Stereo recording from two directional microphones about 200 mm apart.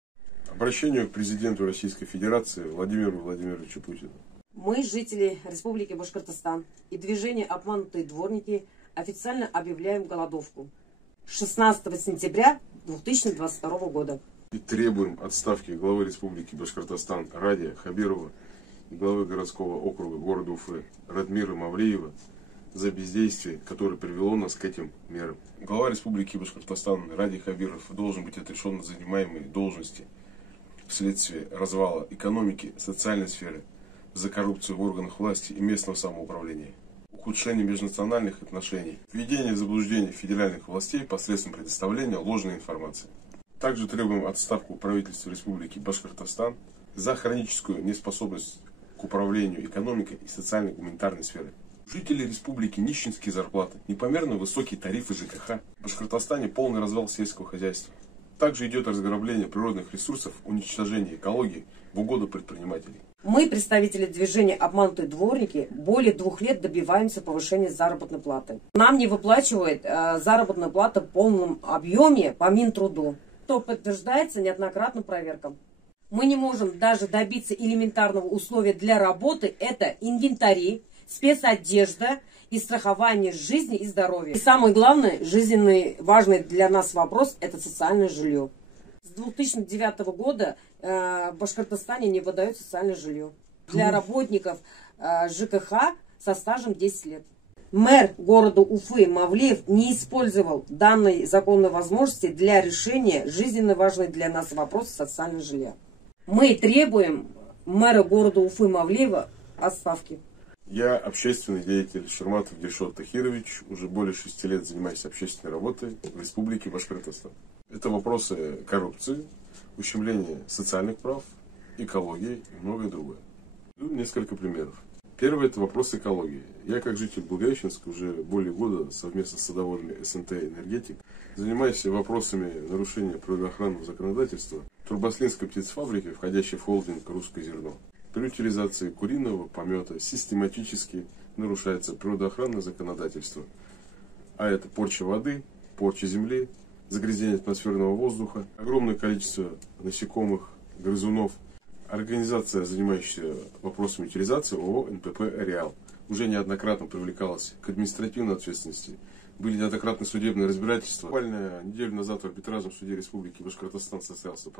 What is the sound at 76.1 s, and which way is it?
Speech, 20° left (ahead or behind).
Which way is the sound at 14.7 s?
10° left (ahead or behind).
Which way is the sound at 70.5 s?
25° left (ahead or behind).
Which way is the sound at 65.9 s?
20° left (ahead or behind).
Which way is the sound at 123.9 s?
10° left (ahead or behind).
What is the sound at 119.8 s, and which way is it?
Speech, 10° left (ahead or behind).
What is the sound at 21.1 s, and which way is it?
Speech, 10° left (ahead or behind).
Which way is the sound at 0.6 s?
10° left (ahead or behind).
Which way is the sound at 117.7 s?
10° left (ahead or behind).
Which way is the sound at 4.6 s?
20° left (ahead or behind).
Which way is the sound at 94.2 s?
25° left (ahead or behind).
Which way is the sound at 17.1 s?
5° left (ahead or behind).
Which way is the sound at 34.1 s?
10° left (ahead or behind).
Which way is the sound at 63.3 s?
25° left (ahead or behind).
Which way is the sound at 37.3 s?
10° left (ahead or behind).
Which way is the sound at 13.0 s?
20° left (ahead or behind).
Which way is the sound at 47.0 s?
5° left (ahead or behind).